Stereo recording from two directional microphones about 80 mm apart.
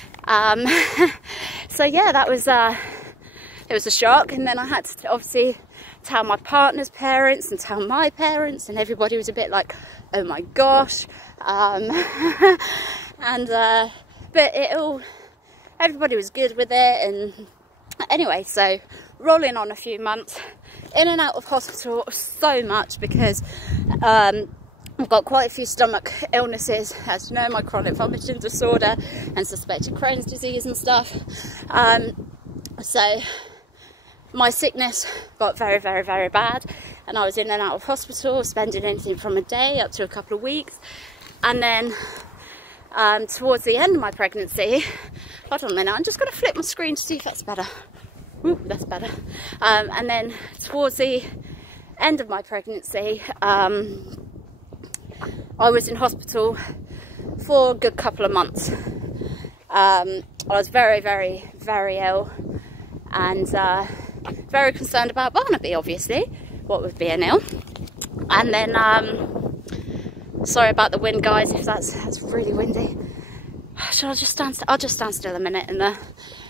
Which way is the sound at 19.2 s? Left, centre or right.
Right.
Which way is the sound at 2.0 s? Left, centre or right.
Right.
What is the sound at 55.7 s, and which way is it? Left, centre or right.
Speech, centre.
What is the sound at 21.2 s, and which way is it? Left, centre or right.
Speech, right.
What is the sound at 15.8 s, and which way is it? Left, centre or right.
Speech, right.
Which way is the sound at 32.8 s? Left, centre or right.
Right.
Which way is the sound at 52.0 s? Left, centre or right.
Right.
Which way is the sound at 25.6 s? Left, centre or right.
Right.